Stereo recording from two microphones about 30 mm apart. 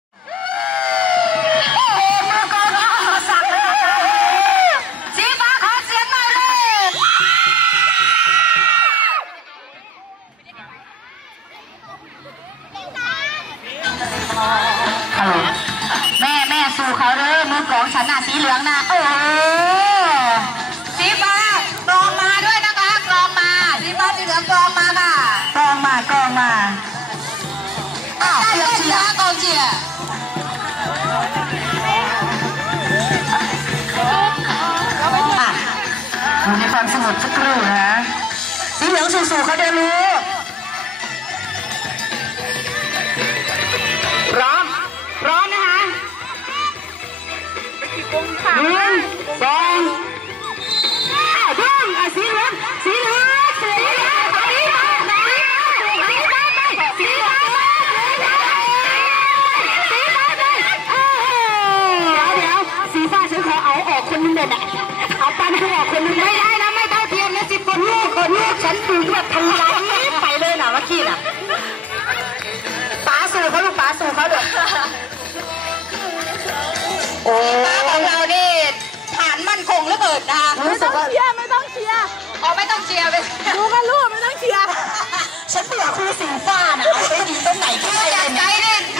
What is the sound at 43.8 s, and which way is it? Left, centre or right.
Music, right.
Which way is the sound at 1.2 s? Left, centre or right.
Right.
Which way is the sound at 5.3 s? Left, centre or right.
Right.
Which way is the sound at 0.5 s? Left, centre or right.
Right.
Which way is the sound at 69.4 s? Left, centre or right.
Left.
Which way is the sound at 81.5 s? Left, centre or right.
Centre.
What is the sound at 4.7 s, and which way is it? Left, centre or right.
Crowd, right.